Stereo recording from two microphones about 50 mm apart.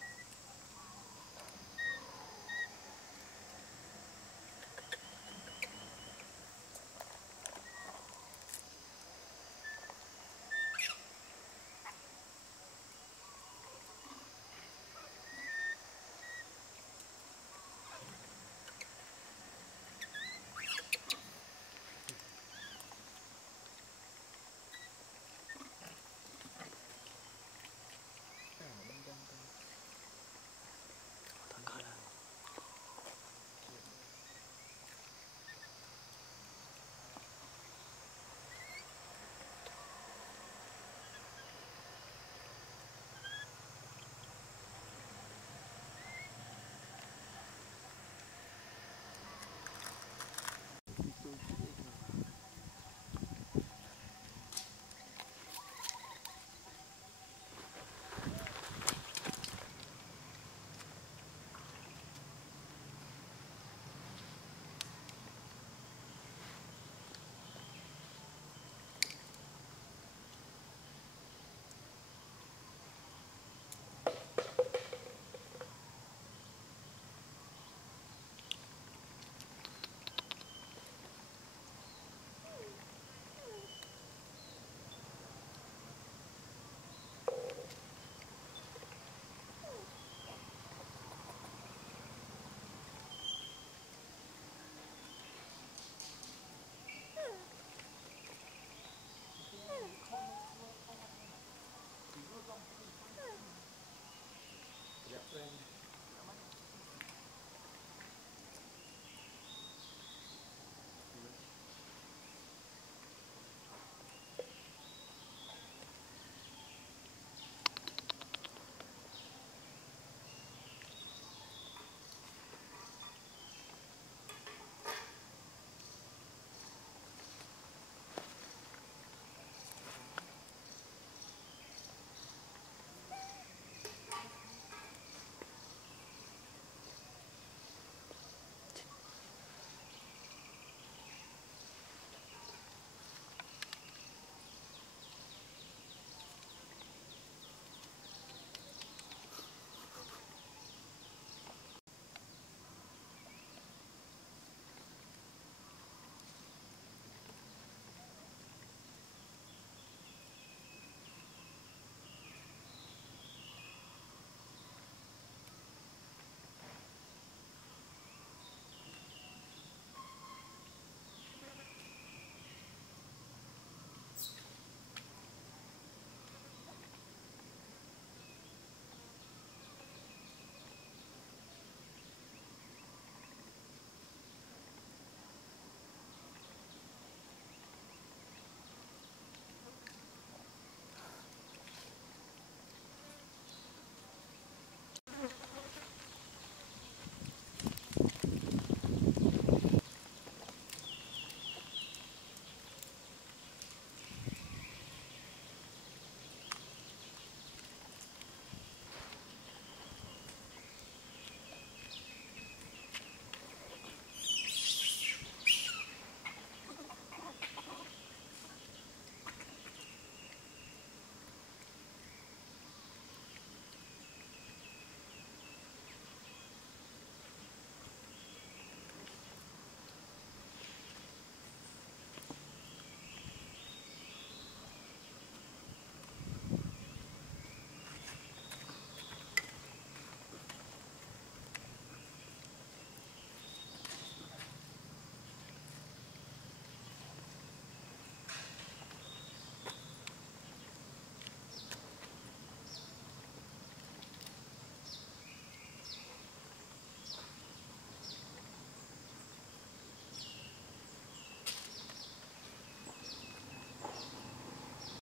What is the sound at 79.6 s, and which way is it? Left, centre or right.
Patter, centre.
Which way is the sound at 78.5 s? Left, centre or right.
Centre.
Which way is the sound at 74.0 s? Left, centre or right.
Right.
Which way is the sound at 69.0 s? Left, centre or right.
Centre.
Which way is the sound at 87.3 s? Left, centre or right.
Right.